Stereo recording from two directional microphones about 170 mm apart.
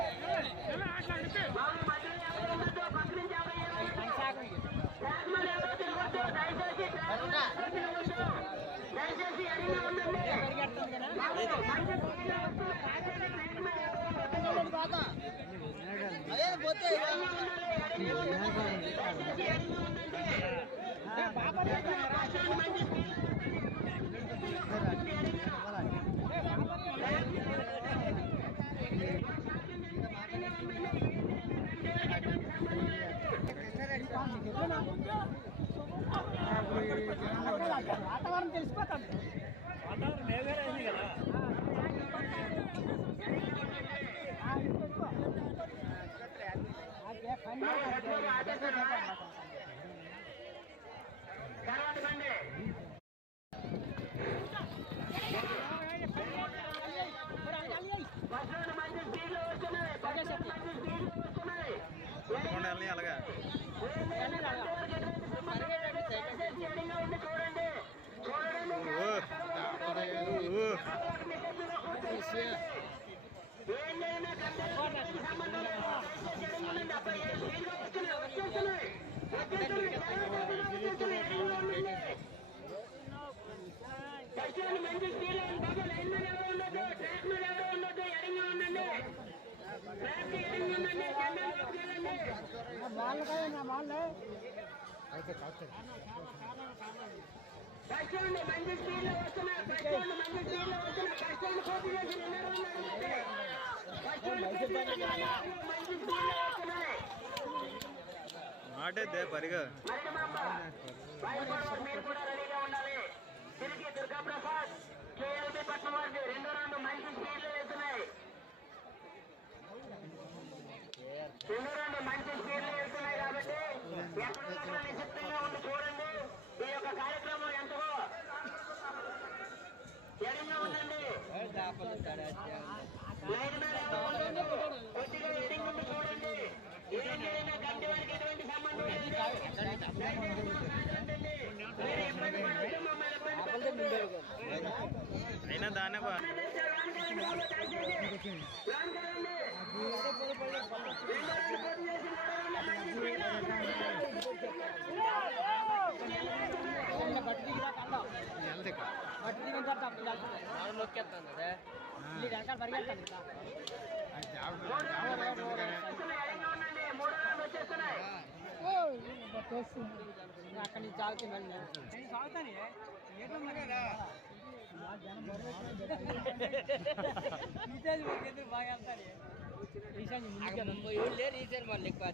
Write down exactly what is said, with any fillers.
వాతావరణం తెలిసిపోతాడు. వాతావరణం నేవేరే అయింది కదా. అలాగా బస్టాండ్ మంచి స్పీడ్లో వస్తున్నా బస్టాండ్ మంచి స్పీడ్లో వస్తున్నా బస్టాండ్ కోటి చేసి నిన్నర బస్టాండ్ మంచి స్పీడ్లో వస్తున్నాయి మాటే దే పరిగా మీరు కూడా రెడీగా ఉండాలి. తిరిగి దుర్గాప్రసాద్ కేఎల్బి పట్నం వారికి రెండో రౌండ్ మంచి స్పీడ్లో వెళ్తున్నాయి. రెండో రౌండ్ మంచి స్పీడ్లో వెళ్తున్నాయి కాబట్టి ఎక్కడ నిశ్చితంగా ఉండి చూడండి. ఈ యొక్క కార్యక్రమం ఎంతో ఎడంగా ఉందండి. లైన్ మీద కొద్దిగా ఎడింగ్ ఉండి చూడండి. ఏం జరిగినా గంటి వారికి ఎటువంటి సంబంధం లేదు. మీరు ఇబ్బంది పడద్దు, మమ్మల్ని ఇబ్బంది పెట్టద్దు. అయినా దాన్ని అక్కడి నుంచి జాగ్రత్త సాగుతానే బాగా వెళ్తాను. ఈసారి లేరు ఈసారి మళ్ళీ ఎక్కువ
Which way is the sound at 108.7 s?
Centre (ahead or behind).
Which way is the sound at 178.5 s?
55° left (ahead or behind).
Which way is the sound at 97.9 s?
60° left (ahead or behind).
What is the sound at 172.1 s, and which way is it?
Speech, 55° left (ahead or behind).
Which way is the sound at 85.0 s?
70° left (ahead or behind).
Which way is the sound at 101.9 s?
55° left (ahead or behind).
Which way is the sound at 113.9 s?
10° right (ahead or behind).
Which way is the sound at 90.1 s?
80° left.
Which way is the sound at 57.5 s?
25° left (ahead or behind).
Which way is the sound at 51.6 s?
65° left (ahead or behind).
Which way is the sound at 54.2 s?
65° left (ahead or behind).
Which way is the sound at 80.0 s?
40° left (ahead or behind).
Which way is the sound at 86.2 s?
75° left (ahead or behind).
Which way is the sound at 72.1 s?
25° left (ahead or behind).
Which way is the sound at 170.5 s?
20° left (ahead or behind).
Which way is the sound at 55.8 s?
55° left (ahead or behind).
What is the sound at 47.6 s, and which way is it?
Chatter, 75° left (ahead or behind).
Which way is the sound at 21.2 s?
45° right (ahead or behind).